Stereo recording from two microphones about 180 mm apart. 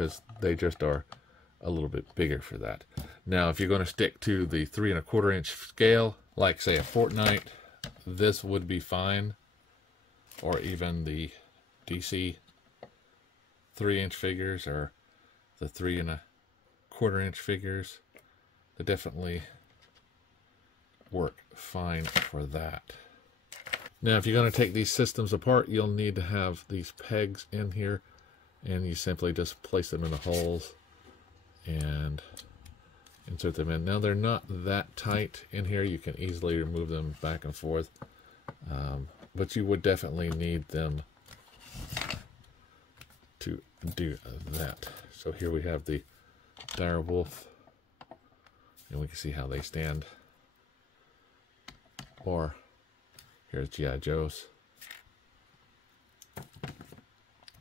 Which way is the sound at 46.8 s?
40° left (ahead or behind).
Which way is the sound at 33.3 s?
45° left (ahead or behind).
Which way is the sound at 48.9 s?
40° left (ahead or behind).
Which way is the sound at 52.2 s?
35° left (ahead or behind).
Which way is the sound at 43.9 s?
40° left (ahead or behind).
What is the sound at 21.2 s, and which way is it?
Speech, 40° left (ahead or behind).